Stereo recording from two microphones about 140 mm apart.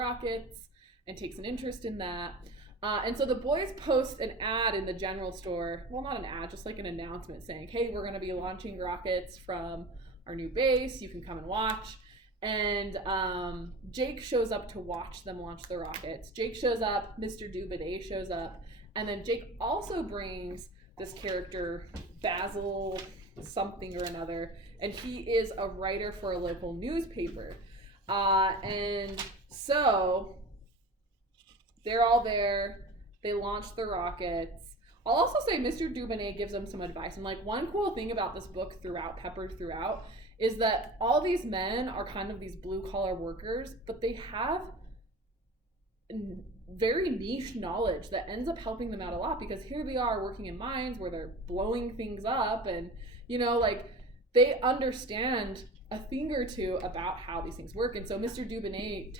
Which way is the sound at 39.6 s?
35° right (ahead or behind).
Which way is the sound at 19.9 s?
35° right (ahead or behind).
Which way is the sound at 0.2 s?
35° right (ahead or behind).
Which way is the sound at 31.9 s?
35° right (ahead or behind).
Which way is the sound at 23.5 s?
35° right (ahead or behind).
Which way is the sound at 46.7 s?
35° right (ahead or behind).